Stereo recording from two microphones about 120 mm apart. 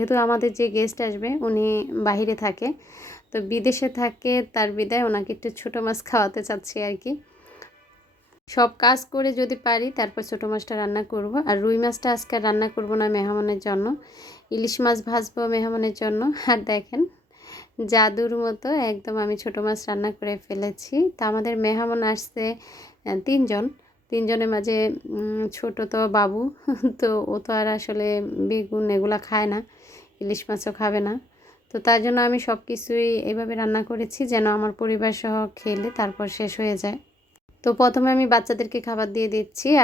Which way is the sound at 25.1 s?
15° left (ahead or behind).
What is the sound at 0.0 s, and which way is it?
A woman's voice, 20° left (ahead or behind).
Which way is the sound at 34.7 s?
30° left (ahead or behind).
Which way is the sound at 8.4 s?
30° left (ahead or behind).